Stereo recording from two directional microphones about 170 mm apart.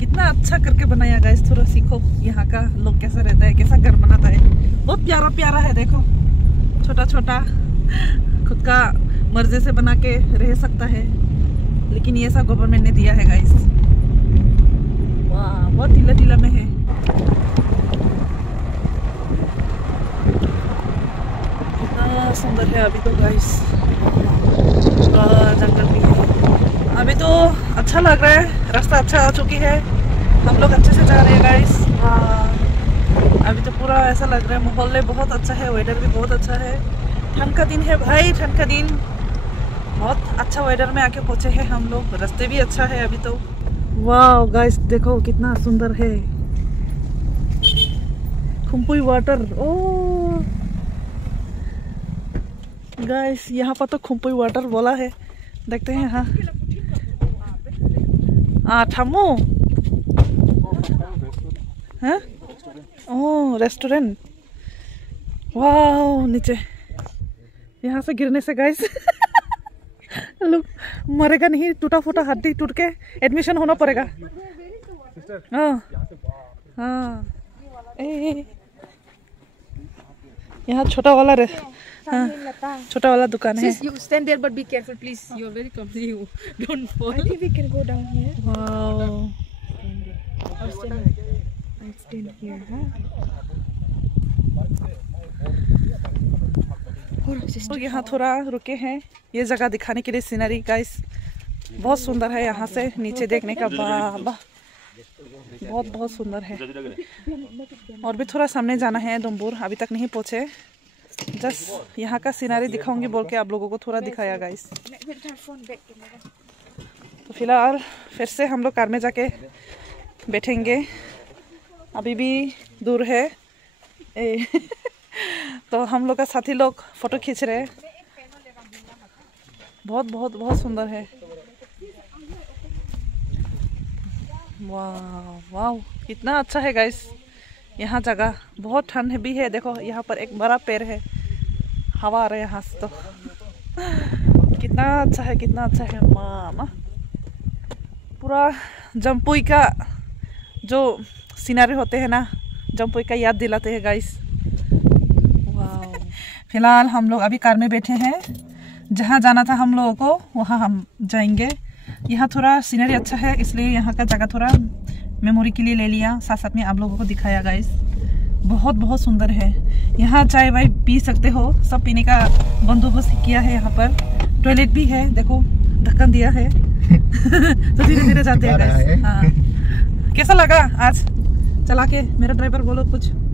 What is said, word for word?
कितना अच्छा करके बनाया गाइस, थोड़ा सीखो यहाँ का लोग कैसा रहता है, कैसा घर बनाता है। बहुत प्यारा प्यारा है, देखो छोटा छोटा, खुद का मर्जी से बना के रह सकता है, लेकिन ये सब गवर्नमेंट ने दिया है गाइस। वाह, बहुत ढीला ढीला में है। कितना सुंदर है अभी तो गाइस, पूरा जंगल भी है। अभी तो अच्छा लग रहा है, रास्ता अच्छा आ चुकी है, हम लोग अच्छे से जा रहे हैं गाइस। अभी तो पूरा ऐसा लग रहा है, माहौल बहुत अच्छा है, वेदर भी बहुत अच्छा है। ठंड का दिन है भाई, ठंड का दिन, बहुत अच्छा वेदर में आके पहुंचे हैं हम लोग। रास्ते भी अच्छा है अभी तो। वाह गाइस, देखो कितना सुंदर है, खुम्पुई वाटर। ओ गाइस, यहाँ पर तो खुम्पुई वाटर बोला है, देखते हैं। हाँ हाँ थामो, हाँ ओह रेस्टोरेंट। वाह, नीचे यहाँ से गिरने से गाइस लोग मरेगा नहीं, टूटा फूटा हड्डी टूट के एडमिशन होना पड़ेगा। हाँ हाँ, ए यहाँ छोटा वाला रे, हाँ छोटा वाला दुकान है। You stand there but be careful please. You are very clumsy. You don't fall. I think we can go down here. Wow. I'll stand. I'll stand here. Huh? तो यहाँ थोड़ा रुके हैं, ये जगह दिखाने के लिए सीनरी गाइस। बहुत सुंदर है यहाँ से नीचे देखने का, वाह वाह, बहुत बहुत सुंदर है। और भी थोड़ा सामने जाना है, डोंबुर अभी तक नहीं पहुँचे। जस्ट यहाँ का सीनरी दिखाऊंगी बोल के आप लोगों को थोड़ा दिखाया गाइस। तो फिलहाल फिर से हम लोग कार में जाके बैठेंगे, अभी भी दूर है। ए तो हम लोग का साथी लोग फोटो खींच रहे हैं, बहुत बहुत बहुत सुंदर है। वाह वाह, कितना अच्छा है गाइस यहाँ जगह। बहुत ठंड भी है, देखो यहाँ पर एक बड़ा पेड़ है, हवा आ रहा है यहाँ से। तो कितना अच्छा है, कितना अच्छा है मामा। पूरा जम्पुई का जो सीनरी होते हैं ना, जम्पुई का याद दिलाते हैं गाइस। वाह, फिलहाल हम लोग अभी कार में बैठे हैं, जहाँ जाना था हम लोगों को वहाँ हम जाएंगे। यहाँ थोड़ा सीनरी अच्छा है, इसलिए यहाँ का जगह थोड़ा मेमोरी के लिए ले लिया, साथ साथ में आप लोगों को दिखाया गाइस। बहुत बहुत सुंदर है यहाँ, चाय वाय पी सकते हो, सब पीने का बंदोबस्त किया है यहाँ पर। टॉयलेट भी है, देखो ढक्कन दिया है तो धीरे धीरे जाते हैं गाइस। हाँ, कैसा लगा आज चला के? मेरा ड्राइवर बोलो कुछ।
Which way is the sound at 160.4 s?
10° left (ahead or behind).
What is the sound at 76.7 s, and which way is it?
Speech, 10° right (ahead or behind).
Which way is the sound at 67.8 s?
Centre (ahead or behind).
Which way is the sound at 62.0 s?
5° right (ahead or behind).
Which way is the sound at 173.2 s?
Centre (ahead or behind).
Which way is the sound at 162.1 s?
5° left (ahead or behind).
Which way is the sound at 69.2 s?
5° left (ahead or behind).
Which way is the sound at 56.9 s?
15° right (ahead or behind).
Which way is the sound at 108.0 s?
5° right (ahead or behind).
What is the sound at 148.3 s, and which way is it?
Speech, centre (ahead or behind).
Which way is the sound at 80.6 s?
Centre (ahead or behind).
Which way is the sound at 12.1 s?
Centre (ahead or behind).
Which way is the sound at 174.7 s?
25° right (ahead or behind).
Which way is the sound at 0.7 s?
5° right (ahead or behind).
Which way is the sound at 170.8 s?
40° left (ahead or behind).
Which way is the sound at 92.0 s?
45° right (ahead or behind).